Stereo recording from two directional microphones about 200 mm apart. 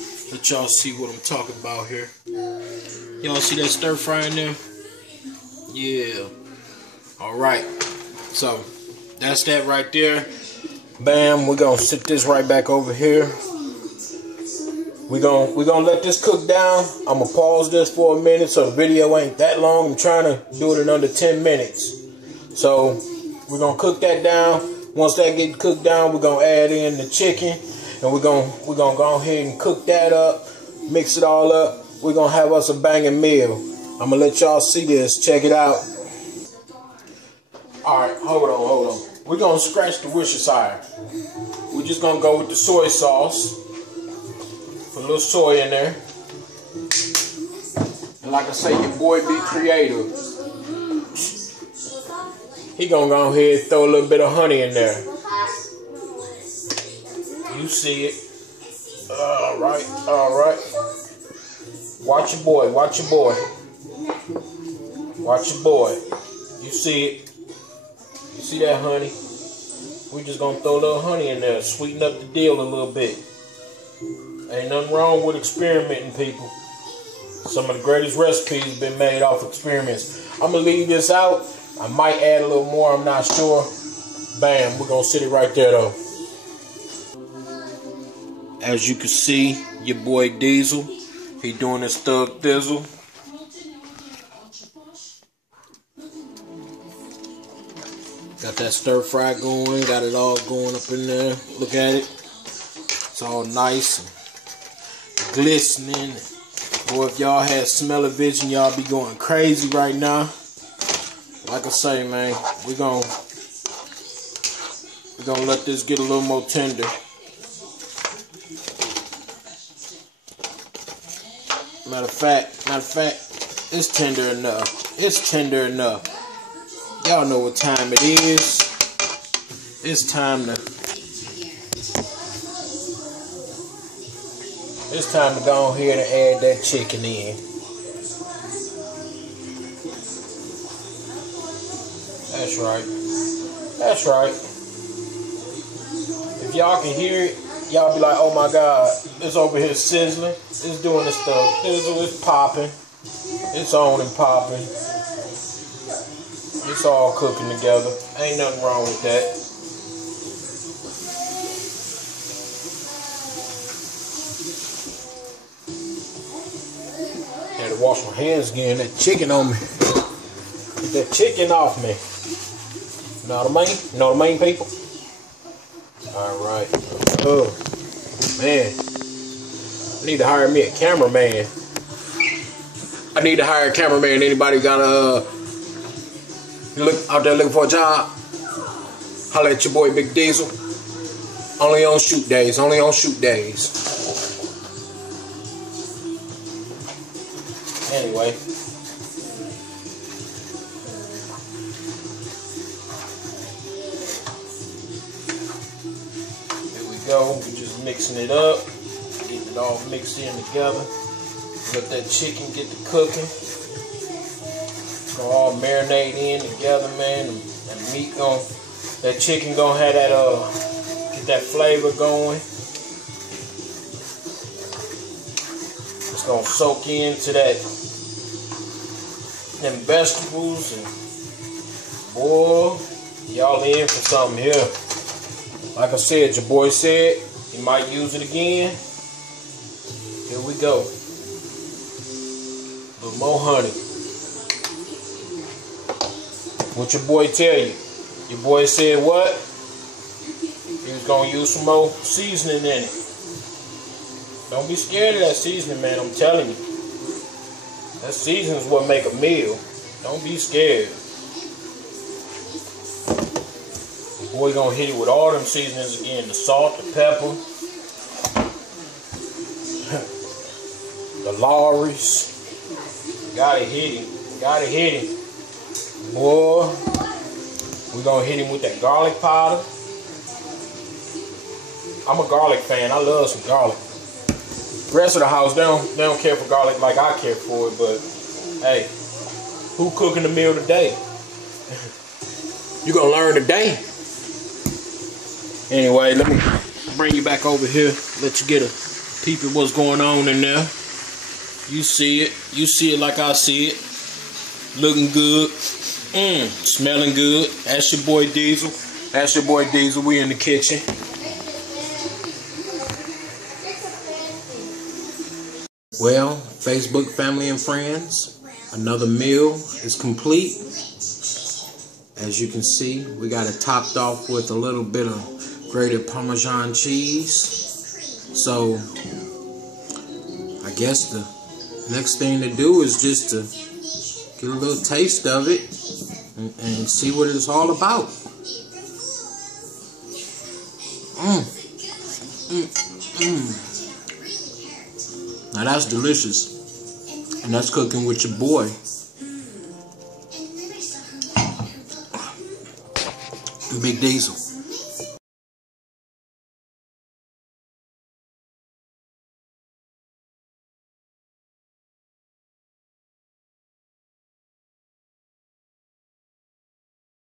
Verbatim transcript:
Let y'all see what I'm talking about here. Y'all see that stir fry in there? Yeah. Alright. So, that's that right there. Bam. We're going to sit this right back over here. We're going we're gonna let this cook down. I'm going to pause this for a minute so the video ain't that long. I'm trying to do it in under ten minutes. So, we're going to cook that down. Once that gets cooked down, we're going to add in the chicken. And we're going we're gonna go ahead and cook that up. Mix it all up. We're going to have us a banging meal. I'm going to let y'all see this. Check it out. Alright, hold on, hold on. We're going to scratch the Worcestershire. We're just going to go with the soy sauce. Put a little soy in there. And like I say, your boy be creative. He going to go ahead and throw a little bit of honey in there. You see it. Alright, alright. Watch your boy, watch your boy. Watch your boy. You see it. You see that honey? We're just going to throw a little honey in there. Sweeten up the deal a little bit. Ain't nothing wrong with experimenting, people. Some of the greatest recipes have been made off experiments. I'm going to leave this out. I might add a little more. I'm not sure. Bam. We're going to sit it right there, though. As you can see, your boy Diesel. He doing his thug thizzle. Got that stir fry going. Got it all going up in there. Look at it. It's all nice and glistening. Boy, if y'all had smell-o-vision, y'all be going crazy right now. Like I say, man, we're gonna we're gonna let this get a little more tender. Matter of fact, matter of fact, it's tender enough. It's tender enough. Y'all know what time it is. It's time to It's time to go on here and add that chicken in. That's right. That's right. If y'all can hear it, y'all be like, oh my God, it's over here sizzling. It's doing this stuff. It's popping. It's on and popping. It's all cooking together. Ain't nothing wrong with that. Had to wash my hands again. That chicken on me. Get that chicken off me. Know what I mean? Know what I mean, people? Alright. Oh, man. I need to hire me a cameraman. I need to hire a cameraman. Anybody got a... Uh, You look out there looking for a job? Holla at your boy Big Diesel. Only on shoot days. Only on shoot days. Anyway. Here we go. We're just mixing it up. Getting it all mixed in together. Let that chicken get to cooking. All marinate in together, man. And, and meat gon' that chicken gonna have that uh get that flavor going. It's gonna soak into that them vegetables, and boy, y'all in for something here. Like I said, your boy said he might use it again. Here we go. A little more honey. What your boy tell you? Your boy said what? He was gonna use some more seasoning in it. Don't be scared of that seasoning, man. I'm telling you. That seasoning is what make a meal. Don't be scared. Your boy gonna hit it with all them seasonings again. The salt, the pepper, the Lawry's. Gotta hit him. Gotta hit him. Boy, we're gonna hit him with that garlic powder. I'm a garlic fan. I love some garlic. The rest of the house, they don't, they don't care for garlic like I care for it, but hey, who cooking the meal today? You're gonna learn today. Anyway, let me bring you back over here. Let you get a peep at what's going on in there. You see it. You see it like I see it. Looking good. Mmm. Smelling good. That's your boy Diesel. That's your boy Diesel. We in the kitchen. Well, Facebook family and friends, another meal is complete. As you can see, we got it topped off with a little bit of grated Parmesan cheese. So, I guess the next thing to do is just to get a little taste of it and, and see what it's all about. Mmm. Mmm. Mmm. Now that's delicious. And that's cooking with your boy. Big Diesel.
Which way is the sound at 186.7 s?
10° right (ahead or behind).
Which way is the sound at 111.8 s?
25° right (ahead or behind).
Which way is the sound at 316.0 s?
5° right (ahead or behind).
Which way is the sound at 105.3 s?
15° right (ahead or behind).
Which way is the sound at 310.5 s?
10° left (ahead or behind).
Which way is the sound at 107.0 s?
20° right (ahead or behind).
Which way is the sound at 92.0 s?
20° left (ahead or behind).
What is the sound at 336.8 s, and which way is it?
Speech, 15° right (ahead or behind).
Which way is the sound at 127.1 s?
35° right (ahead or behind).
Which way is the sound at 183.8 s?
Centre (ahead or behind).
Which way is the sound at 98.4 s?
50° right (ahead or behind).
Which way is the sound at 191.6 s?
5° right (ahead or behind).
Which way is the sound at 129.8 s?
15° left (ahead or behind).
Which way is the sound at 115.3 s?
25° right (ahead or behind).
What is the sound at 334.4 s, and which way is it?
Speech, 15° right (ahead or behind).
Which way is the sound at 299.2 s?
30° right (ahead or behind).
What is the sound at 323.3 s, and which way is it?
Speech, 15° right (ahead or behind).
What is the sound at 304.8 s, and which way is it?
Speech, 25° right (ahead or behind).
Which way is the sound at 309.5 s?
10° right (ahead or behind).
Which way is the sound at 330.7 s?
20° right (ahead or behind).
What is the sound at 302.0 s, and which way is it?
Speech, 30° right (ahead or behind).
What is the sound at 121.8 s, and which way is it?
Speech, 25° right (ahead or behind).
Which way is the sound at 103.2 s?
20° right (ahead or behind).